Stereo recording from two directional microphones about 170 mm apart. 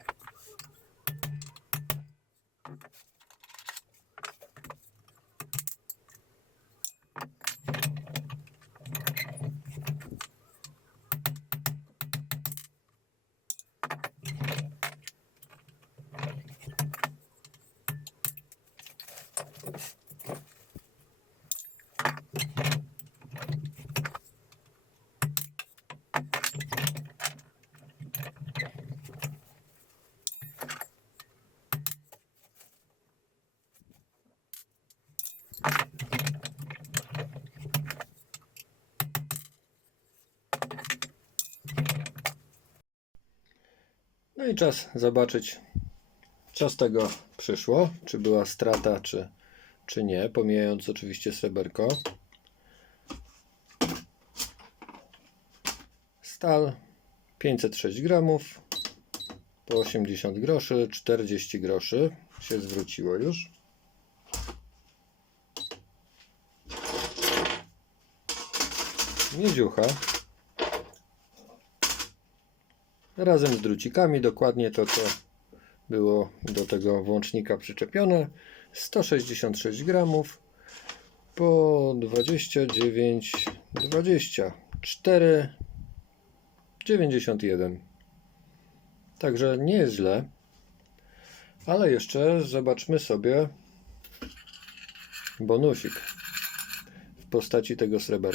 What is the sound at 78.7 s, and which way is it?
Speech, 45° left (ahead or behind).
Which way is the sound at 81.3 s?
55° left (ahead or behind).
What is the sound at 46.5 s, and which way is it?
Speech, 35° left (ahead or behind).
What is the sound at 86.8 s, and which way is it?
Speech, 50° left (ahead or behind).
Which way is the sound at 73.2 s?
50° left (ahead or behind).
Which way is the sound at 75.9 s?
45° left (ahead or behind).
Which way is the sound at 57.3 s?
50° left (ahead or behind).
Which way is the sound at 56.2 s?
50° left (ahead or behind).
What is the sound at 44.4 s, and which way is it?
Speech, 50° left (ahead or behind).